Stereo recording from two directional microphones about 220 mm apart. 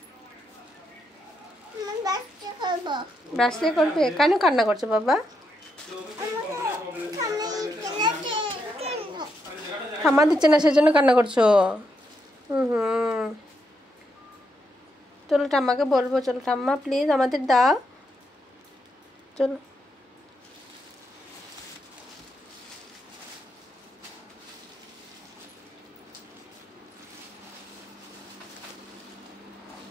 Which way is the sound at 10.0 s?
5° right (ahead or behind).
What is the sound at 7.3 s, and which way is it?
Children playing, 15° right (ahead or behind).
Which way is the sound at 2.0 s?
20° right (ahead or behind).